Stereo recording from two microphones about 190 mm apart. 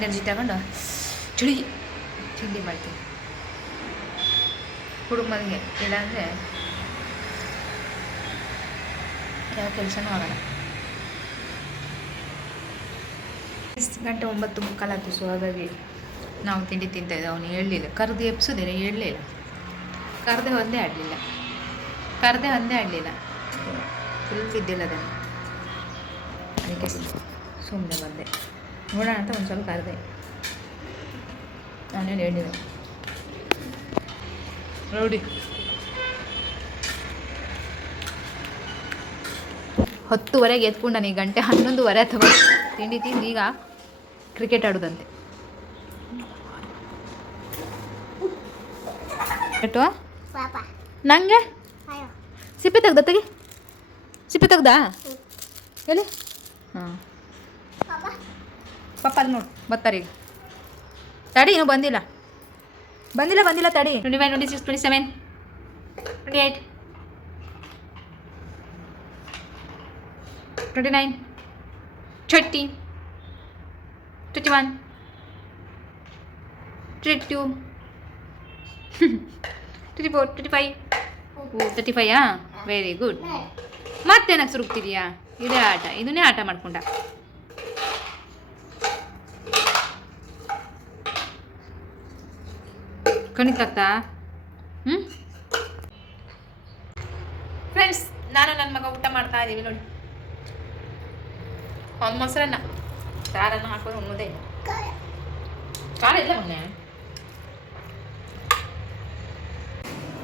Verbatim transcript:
എനർജിറ്റാ കണ്ടോ ಚಳಿ ತಿಂಡಿ ಮಾಡ್ತೀನಿ ಕುಟುಂಬದಿಗೆ ಇಲ್ಲಾಂದರೆ ಯಾವ ಕೆಲಸನೂ ಆಗಲ್ಲ. ಗಂಟೆ ಒಂಬತ್ತು ಮುಕ್ಕಾಲಾಯ್ತು. ಸೊ ಹಾಗಾಗಿ ನಾವು ತಿಂಡಿ ತಿಂತಾಯಿದ್ದೆ. ಅವನು ಹೇಳಲಿಲ್ಲ, ಕರೆದು ಎಪ್ಸೋದಿಲ್ಲ, ಹೇಳಲಿಲ್ಲ. ಕರೆದೆ ಒಂದೇ ಆಡಲಿಲ್ಲ ಕರೆದೆ ಒಂದೇ ಆಡಲಿಲ್ಲ ಫುಲ್ ಬಿದ್ದಿಲ್ಲ ಅದನ್ನು. ಅದಕ್ಕೆ ಸುಮ್ಮನೆ ಬಂದೆ, ನೋಡೋಣ ಅಂತ ಒಂದು ಸ್ವಲ್ಪ ಕರೆದೆ. ನಾನೇನು ಹೇಳಿದೆ ನೋಡಿ. ಹತ್ತುವರೆಗೆ ಎತ್ಕೊಂಡು ನಾನು ಈ ಗಂಟೆ ಹನ್ನೊಂದುವರೆ ಅಥವಾ ತಿಂಡಿ ತಿಂದು ಈಗ ಕ್ರಿಕೆಟ್ ಆಡೋದಂತೆ. ನನಗೆ ಸಿಪ್ಪೆ ತೆಗ್ದ ತೆಗಿ ಸಿಪ್ಪೆ ತೆಗ್ದಾ ಹೇಳಿ. ಹಾಂ ಪಾಪ ಅಲ್ಲಿ ನೋಡು ಬರ್ತಾರೆ ಈಗ. ತಡಿ ಇನ್ನೂ ಬಂದಿಲ್ಲ ಬಂದಿಲ್ಲ ಬಂದಿಲ್ಲ ತಡಿ. Twenty five twenty six twenty seven twenty eight twenty nine thirty twenty one twenty two twenty four twenty five thirty ಫೈಯಾ very good. ಮತ್ತೇನಾಗ ಸುರುಗ್ತಿದೆಯಾ? ಇದೇ ಆಟ, ಇದನ್ನೇ ಆಟ ಮಾಡ್ಕೊಂಡ. ಕಣಿತಾಗ್ತಾ ಹ್ಞೂ ಫ್ರೆಂಡ್ಸ್, ನಾನು ನನ್ನ ಮಗ ಊಟ ಮಾಡ್ತಾ ಇದ್ದೀವಿ ನೋಡಿ. ಒಂದು ಮೊಸರನ್ನ ಸಾರನ್ನು ಹಾಕೋದು ಉಣ್ಣೋದೇ ಇಲ್ಲ. ಖಾರ ಇಲ್ಲ ಮೊನ್ನೆ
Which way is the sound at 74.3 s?
5° right (ahead or behind).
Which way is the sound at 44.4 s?
5° right (ahead or behind).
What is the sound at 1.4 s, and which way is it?
Speech, centre (ahead or behind).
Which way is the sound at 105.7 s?
15° right (ahead or behind).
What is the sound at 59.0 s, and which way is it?
A woman's voice, 10° right (ahead or behind).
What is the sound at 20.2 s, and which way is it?
A woman's voice, 10° right (ahead or behind).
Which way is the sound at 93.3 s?
5° right (ahead or behind).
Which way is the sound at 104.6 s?
15° left (ahead or behind).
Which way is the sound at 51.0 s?
5° left (ahead or behind).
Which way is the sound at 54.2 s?
30° left (ahead or behind).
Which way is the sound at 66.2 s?
10° right (ahead or behind).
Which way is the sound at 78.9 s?
Centre (ahead or behind).